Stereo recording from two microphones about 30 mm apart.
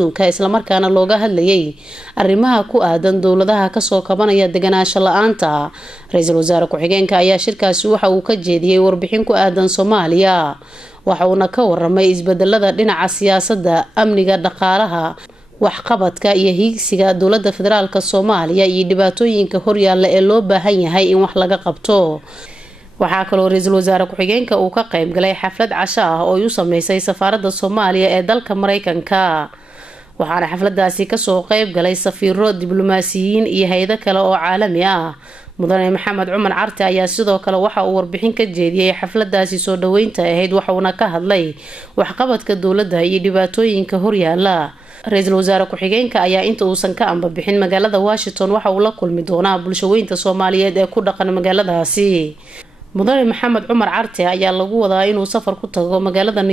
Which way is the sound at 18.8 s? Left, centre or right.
Right.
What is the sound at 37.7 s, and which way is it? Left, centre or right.
Speech, right.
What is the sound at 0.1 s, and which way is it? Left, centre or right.
Speech, right.